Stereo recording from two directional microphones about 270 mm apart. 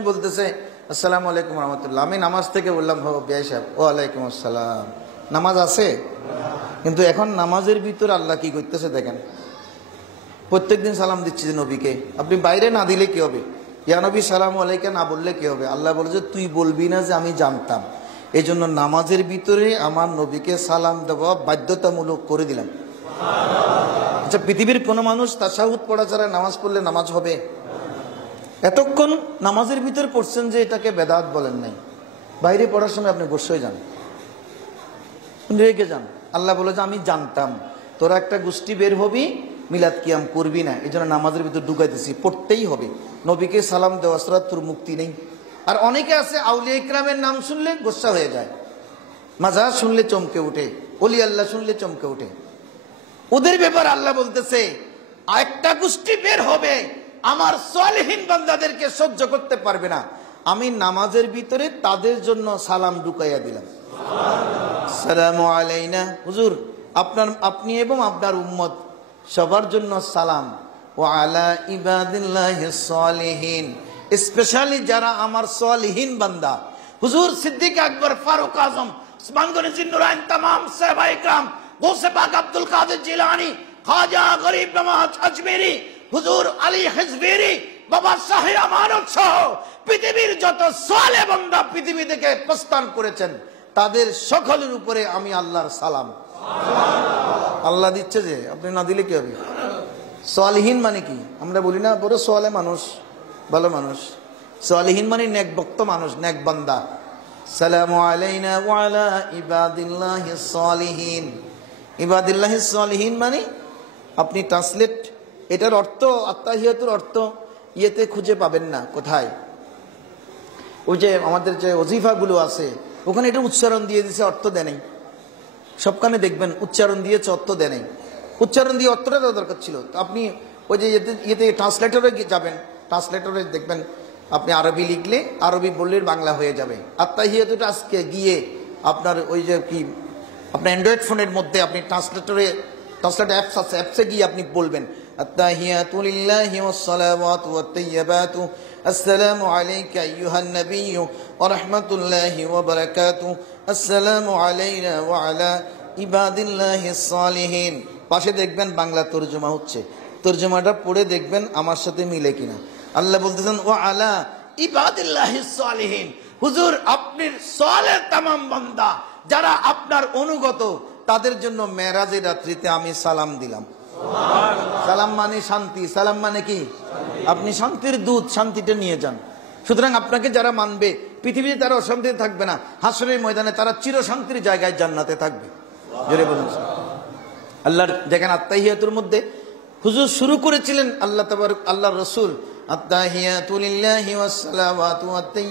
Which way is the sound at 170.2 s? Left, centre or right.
Centre.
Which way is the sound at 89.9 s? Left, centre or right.
Centre.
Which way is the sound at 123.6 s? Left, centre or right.
Centre.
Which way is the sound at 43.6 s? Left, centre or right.
Centre.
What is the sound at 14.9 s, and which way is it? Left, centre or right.
A man's voice, centre.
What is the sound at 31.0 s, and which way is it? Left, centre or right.
A man's voice, centre.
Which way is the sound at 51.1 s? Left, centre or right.
Centre.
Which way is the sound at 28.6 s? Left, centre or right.
Centre.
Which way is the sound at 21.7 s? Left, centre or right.
Centre.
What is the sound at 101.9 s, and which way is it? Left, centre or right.
A man's voice, right.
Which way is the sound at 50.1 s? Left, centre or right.
Centre.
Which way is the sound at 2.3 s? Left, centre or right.
Centre.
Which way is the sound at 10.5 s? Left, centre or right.
Centre.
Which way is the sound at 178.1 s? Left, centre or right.
Right.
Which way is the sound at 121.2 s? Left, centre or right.
Centre.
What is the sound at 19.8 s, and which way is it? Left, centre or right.
A man's voice, right.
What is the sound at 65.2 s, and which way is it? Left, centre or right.
A man's voice, centre.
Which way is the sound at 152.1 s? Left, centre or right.
Centre.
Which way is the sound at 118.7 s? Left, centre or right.
Centre.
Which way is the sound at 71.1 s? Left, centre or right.
Centre.